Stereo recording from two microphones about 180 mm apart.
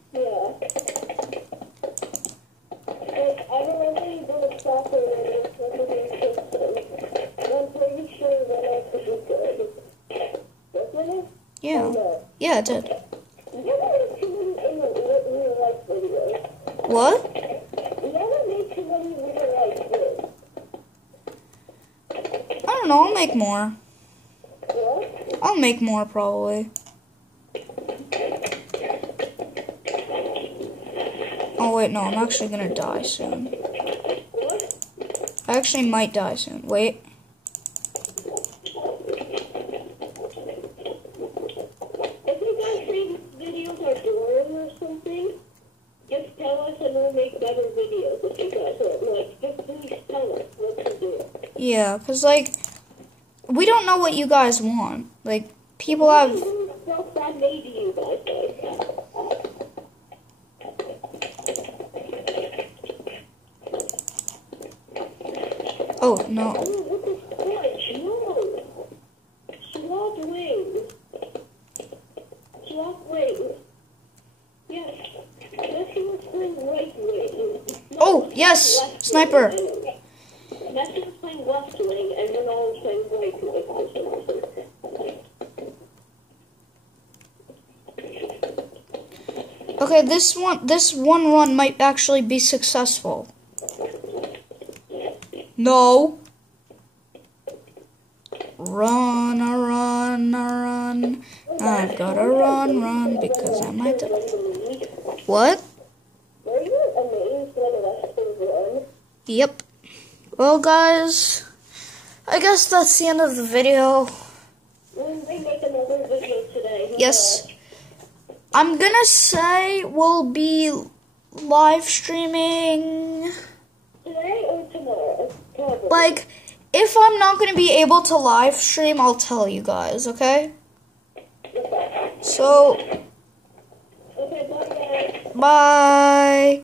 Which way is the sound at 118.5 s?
5° left (ahead or behind).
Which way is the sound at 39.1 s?
50° left (ahead or behind).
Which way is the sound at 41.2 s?
55° left (ahead or behind).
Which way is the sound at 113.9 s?
5° right (ahead or behind).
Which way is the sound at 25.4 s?
5° left (ahead or behind).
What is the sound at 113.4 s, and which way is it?
Speech, 5° right (ahead or behind).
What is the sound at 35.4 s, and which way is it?
Speech, 5° left (ahead or behind).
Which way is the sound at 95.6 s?
Centre (ahead or behind).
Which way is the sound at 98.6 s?
Centre (ahead or behind).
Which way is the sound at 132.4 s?
10° left (ahead or behind).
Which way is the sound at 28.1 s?
55° left (ahead or behind).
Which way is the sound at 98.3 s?
Centre (ahead or behind).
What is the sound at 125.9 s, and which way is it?
A woman's voice, 10° left (ahead or behind).